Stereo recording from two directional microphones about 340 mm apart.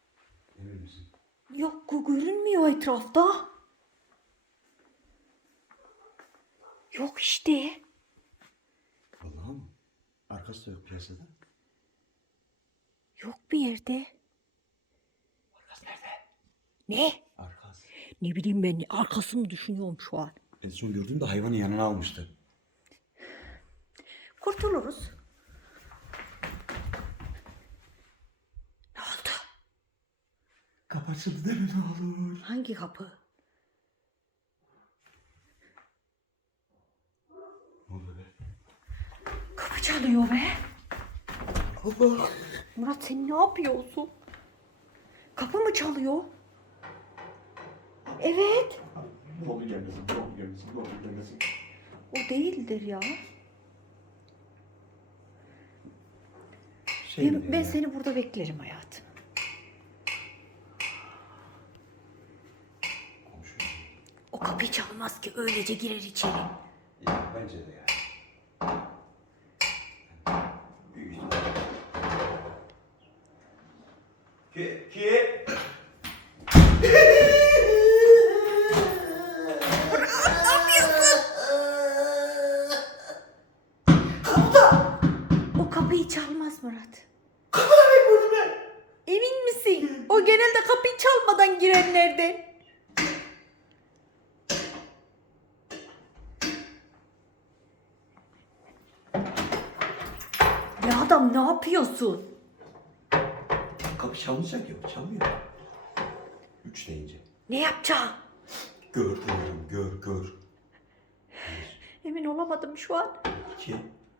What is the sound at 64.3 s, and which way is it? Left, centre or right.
A woman's voice, centre.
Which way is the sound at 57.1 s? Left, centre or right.
Centre.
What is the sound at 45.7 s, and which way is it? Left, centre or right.
A woman's voice, centre.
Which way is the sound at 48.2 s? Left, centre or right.
Centre.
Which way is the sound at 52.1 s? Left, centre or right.
Centre.